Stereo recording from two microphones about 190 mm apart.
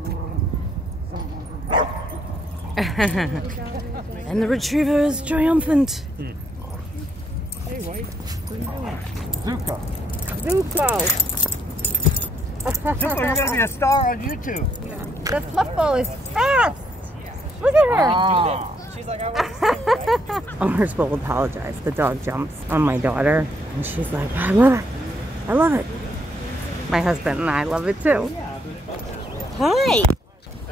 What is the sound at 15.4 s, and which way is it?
Speech, 5° right (ahead or behind).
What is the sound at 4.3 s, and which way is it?
Speech, centre (ahead or behind).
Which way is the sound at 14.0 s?
45° left (ahead or behind).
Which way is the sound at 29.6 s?
Centre (ahead or behind).